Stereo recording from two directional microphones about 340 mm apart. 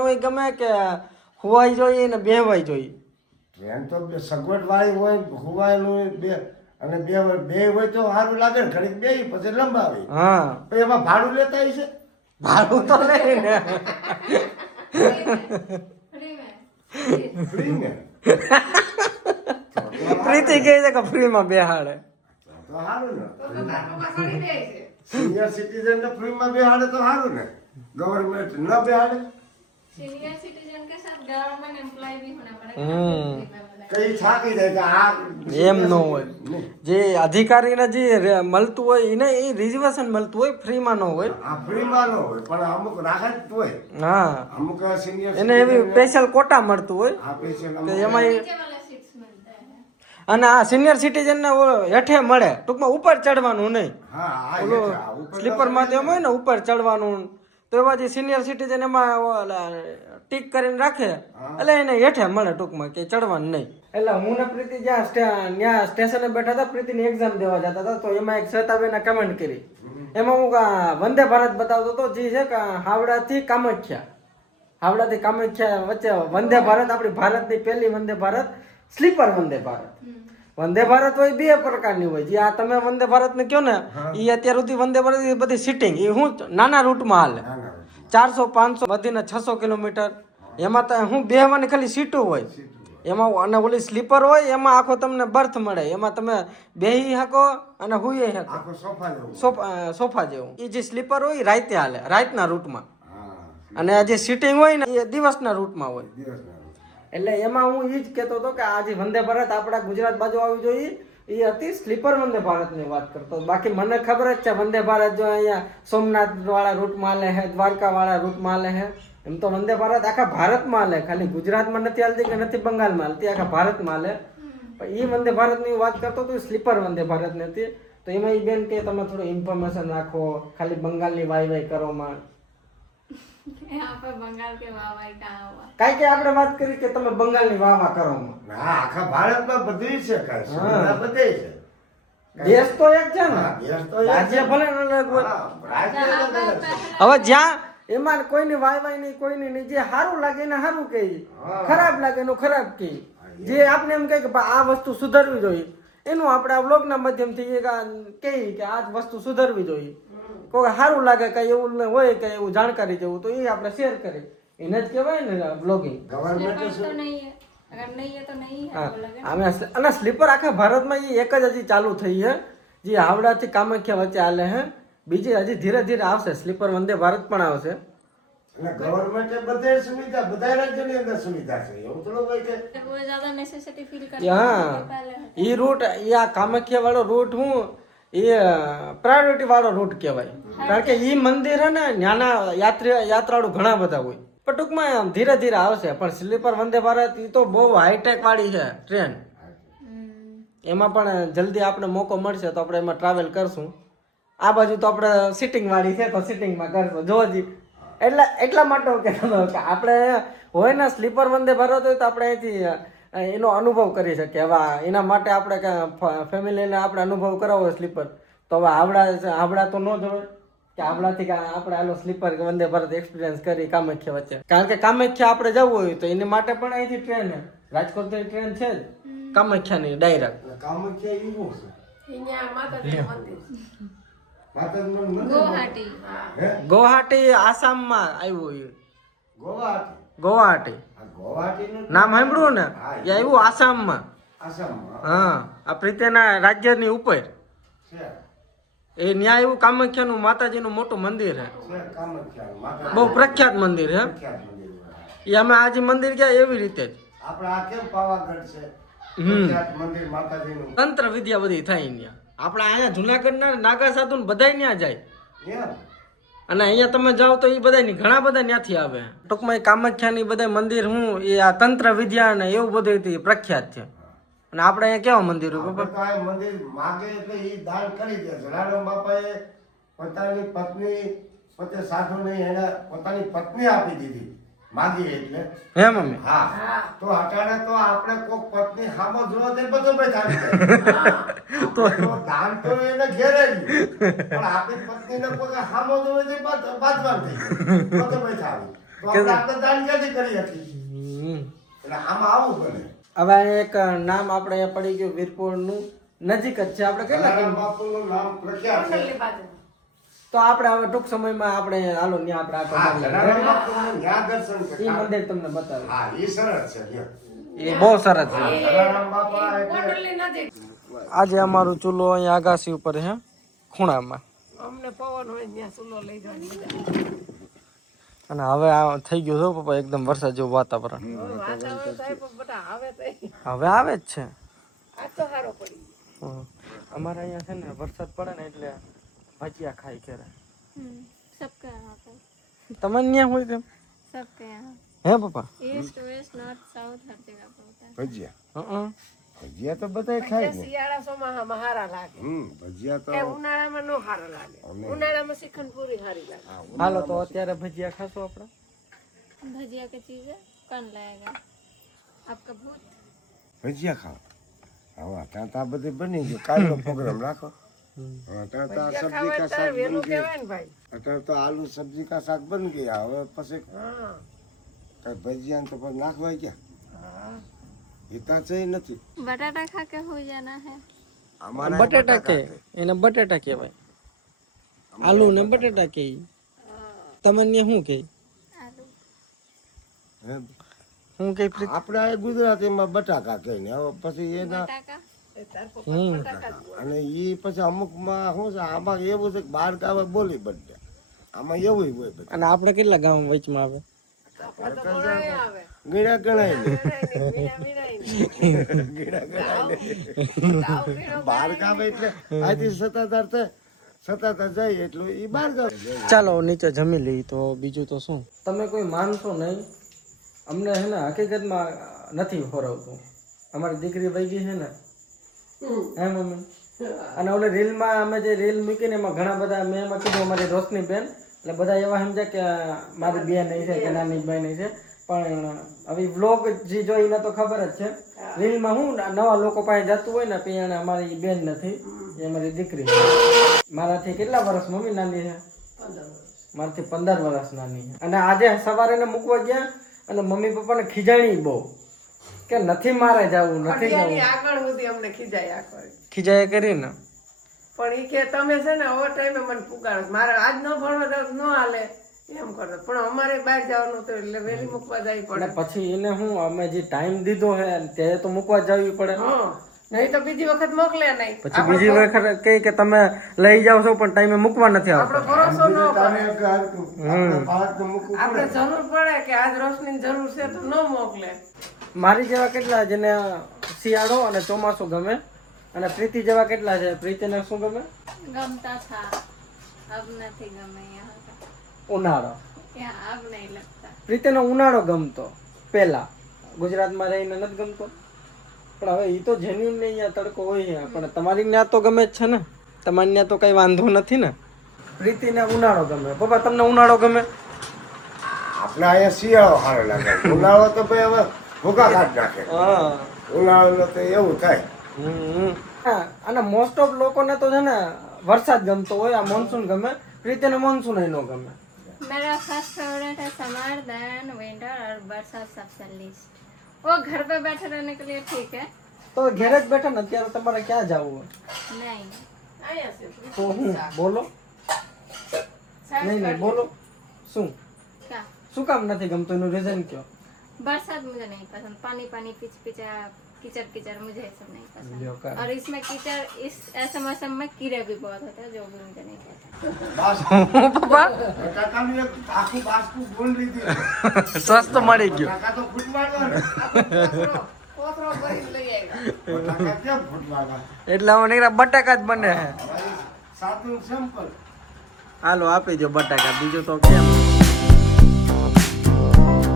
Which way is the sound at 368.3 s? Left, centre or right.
Left.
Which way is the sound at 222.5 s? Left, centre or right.
Centre.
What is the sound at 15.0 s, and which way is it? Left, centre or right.
A man's voice, centre.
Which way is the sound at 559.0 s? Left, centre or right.
Centre.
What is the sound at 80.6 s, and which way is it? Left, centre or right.
A man's voice, centre.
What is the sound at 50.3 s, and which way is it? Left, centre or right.
Speech, centre.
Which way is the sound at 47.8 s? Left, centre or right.
Centre.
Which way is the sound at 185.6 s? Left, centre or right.
Centre.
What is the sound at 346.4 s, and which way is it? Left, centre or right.
Speech, right.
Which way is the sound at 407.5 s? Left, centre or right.
Centre.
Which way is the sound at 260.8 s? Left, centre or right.
Centre.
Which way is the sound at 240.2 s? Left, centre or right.
Centre.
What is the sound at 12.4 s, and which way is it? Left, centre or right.
Speech, centre.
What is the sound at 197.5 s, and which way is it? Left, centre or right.
Speech, right.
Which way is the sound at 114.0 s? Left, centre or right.
Centre.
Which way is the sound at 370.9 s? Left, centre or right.
Left.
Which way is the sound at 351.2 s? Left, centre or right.
Centre.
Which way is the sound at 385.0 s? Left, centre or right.
Centre.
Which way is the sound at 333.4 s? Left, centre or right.
Centre.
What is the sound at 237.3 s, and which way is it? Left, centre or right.
A woman's voice, right.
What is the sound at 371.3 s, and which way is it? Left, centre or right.
Speech, left.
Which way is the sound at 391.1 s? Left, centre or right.
Centre.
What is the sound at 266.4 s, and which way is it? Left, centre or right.
A man's voice, centre.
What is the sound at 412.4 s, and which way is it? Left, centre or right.
Speech, centre.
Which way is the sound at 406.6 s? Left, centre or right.
Centre.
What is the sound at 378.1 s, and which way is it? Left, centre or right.
Speech, left.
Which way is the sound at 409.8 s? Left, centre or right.
Centre.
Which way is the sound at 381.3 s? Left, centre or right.
Centre.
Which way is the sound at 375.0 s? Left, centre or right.
Centre.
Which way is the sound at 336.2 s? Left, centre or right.
Centre.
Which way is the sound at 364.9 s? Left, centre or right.
Centre.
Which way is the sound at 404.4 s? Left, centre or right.
Left.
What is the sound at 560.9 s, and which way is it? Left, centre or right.
Speech, centre.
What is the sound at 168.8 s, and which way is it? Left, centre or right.
Speech, centre.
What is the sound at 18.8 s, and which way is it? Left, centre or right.
Chuckle, centre.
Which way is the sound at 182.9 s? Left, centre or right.
Right.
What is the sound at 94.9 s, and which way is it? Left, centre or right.
Speech, centre.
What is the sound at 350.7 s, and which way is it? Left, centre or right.
Speech, right.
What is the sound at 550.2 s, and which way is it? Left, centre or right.
Speech, centre.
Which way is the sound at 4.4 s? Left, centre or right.
Centre.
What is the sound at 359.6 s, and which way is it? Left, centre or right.
Speech, centre.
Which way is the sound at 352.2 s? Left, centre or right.
Left.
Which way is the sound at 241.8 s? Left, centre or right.
Centre.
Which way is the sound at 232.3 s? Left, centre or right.
Centre.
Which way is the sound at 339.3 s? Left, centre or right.
Centre.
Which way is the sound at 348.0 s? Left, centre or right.
Centre.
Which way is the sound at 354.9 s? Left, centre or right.
Centre.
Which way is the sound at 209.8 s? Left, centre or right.
Centre.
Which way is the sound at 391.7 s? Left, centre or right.
Centre.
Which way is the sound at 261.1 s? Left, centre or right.
Centre.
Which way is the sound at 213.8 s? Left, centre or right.
Centre.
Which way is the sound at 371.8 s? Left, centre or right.
Centre.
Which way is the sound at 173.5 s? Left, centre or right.
Centre.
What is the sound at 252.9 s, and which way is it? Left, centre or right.
A man's voice, centre.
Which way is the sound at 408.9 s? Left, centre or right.
Centre.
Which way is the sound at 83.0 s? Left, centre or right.
Centre.